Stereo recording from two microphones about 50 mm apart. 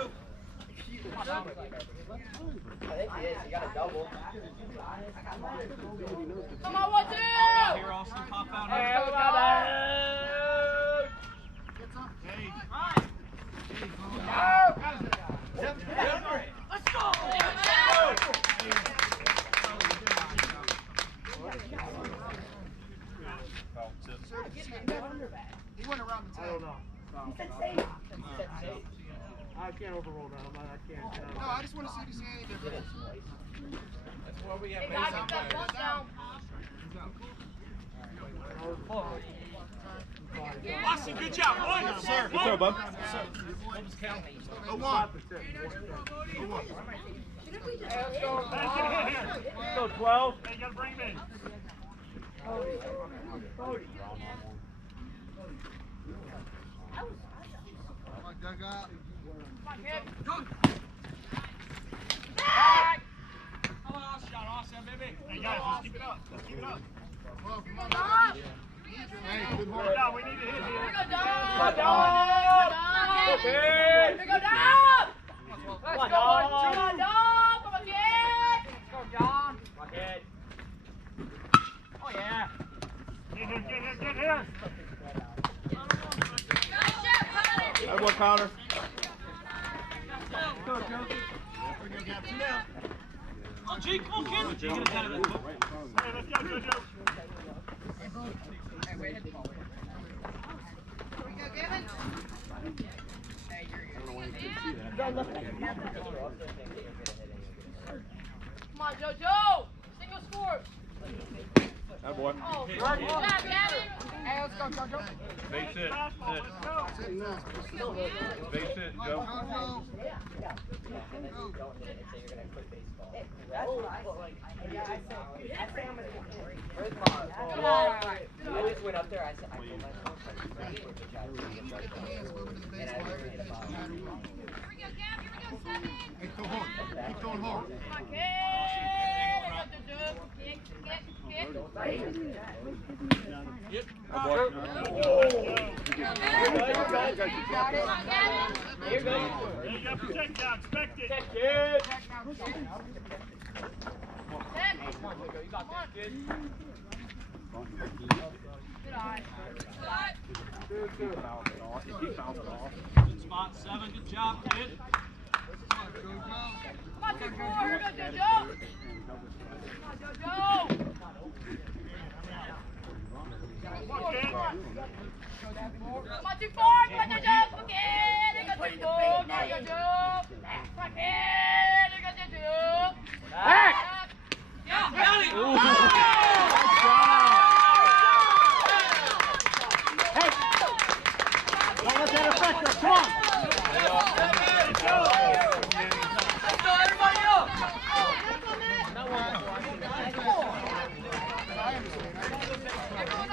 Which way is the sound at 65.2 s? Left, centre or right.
Centre.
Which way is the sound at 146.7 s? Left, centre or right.
Left.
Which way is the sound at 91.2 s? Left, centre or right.
Left.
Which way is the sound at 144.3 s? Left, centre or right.
Left.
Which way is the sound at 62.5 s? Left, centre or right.
Left.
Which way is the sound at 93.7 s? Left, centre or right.
Centre.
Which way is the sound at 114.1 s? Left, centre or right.
Left.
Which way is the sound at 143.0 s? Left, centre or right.
Centre.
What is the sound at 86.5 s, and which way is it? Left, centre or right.
Clapping, right.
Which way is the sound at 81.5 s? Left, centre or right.
Left.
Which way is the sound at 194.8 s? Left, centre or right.
Left.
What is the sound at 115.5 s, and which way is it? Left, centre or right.
Speech, left.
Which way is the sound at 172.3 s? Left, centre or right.
Centre.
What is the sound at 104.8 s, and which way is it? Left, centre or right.
Speech, left.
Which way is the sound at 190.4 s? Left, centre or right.
Right.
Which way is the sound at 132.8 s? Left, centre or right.
Left.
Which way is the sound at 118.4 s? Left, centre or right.
Left.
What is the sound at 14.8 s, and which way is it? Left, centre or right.
Chop, centre.